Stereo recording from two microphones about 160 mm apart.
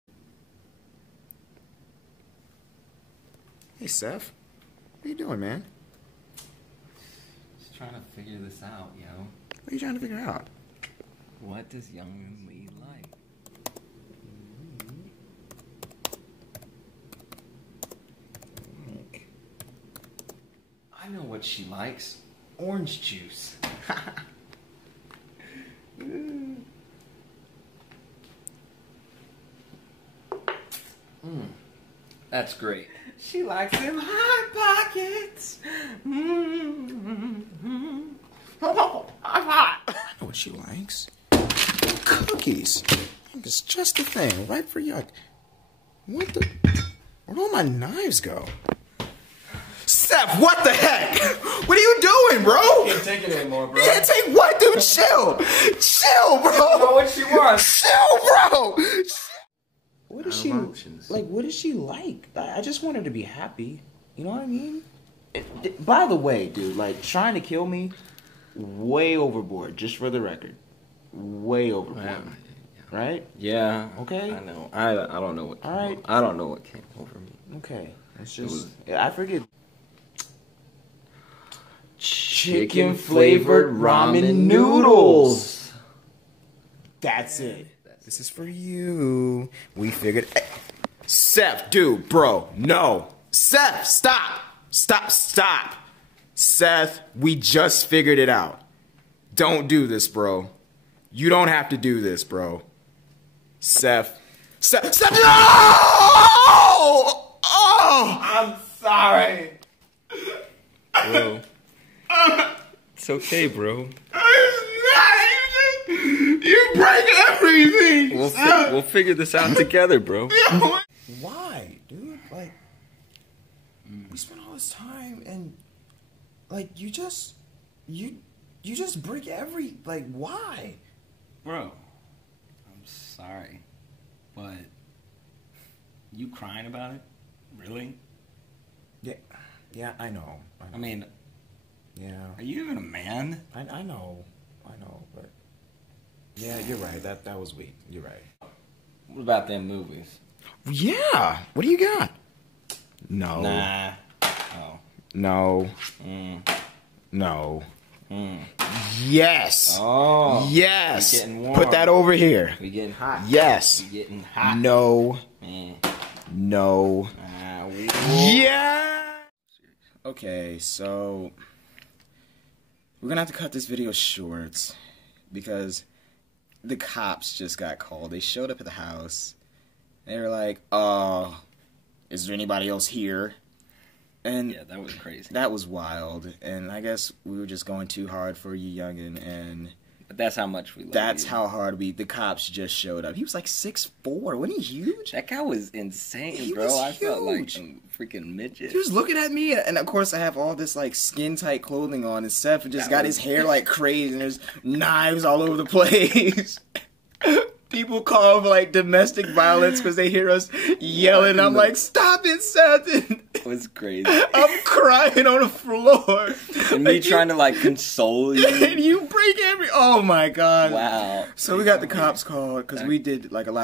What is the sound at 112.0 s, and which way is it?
Cough, 10° right (ahead or behind).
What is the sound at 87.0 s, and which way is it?
Speech, 50° left (ahead or behind).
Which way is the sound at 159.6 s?
50° right (ahead or behind).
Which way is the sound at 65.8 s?
40° left (ahead or behind).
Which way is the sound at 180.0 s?
25° right (ahead or behind).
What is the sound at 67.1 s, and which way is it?
Speech, 40° left (ahead or behind).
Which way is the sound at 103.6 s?
20° left (ahead or behind).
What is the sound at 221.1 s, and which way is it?
Speech, 25° right (ahead or behind).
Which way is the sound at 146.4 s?
35° right (ahead or behind).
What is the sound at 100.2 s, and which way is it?
Speech, 20° left (ahead or behind).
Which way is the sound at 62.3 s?
45° left (ahead or behind).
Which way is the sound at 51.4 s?
20° left (ahead or behind).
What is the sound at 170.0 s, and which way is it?
Speech, 25° right (ahead or behind).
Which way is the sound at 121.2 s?
30° right (ahead or behind).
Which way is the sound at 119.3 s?
20° left (ahead or behind).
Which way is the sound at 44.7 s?
25° left (ahead or behind).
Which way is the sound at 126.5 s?
30° right (ahead or behind).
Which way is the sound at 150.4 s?
20° left (ahead or behind).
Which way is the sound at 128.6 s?
30° right (ahead or behind).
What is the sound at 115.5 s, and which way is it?
Speech, 10° right (ahead or behind).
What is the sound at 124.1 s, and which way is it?
Speech, 30° right (ahead or behind).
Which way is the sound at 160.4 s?
20° left (ahead or behind).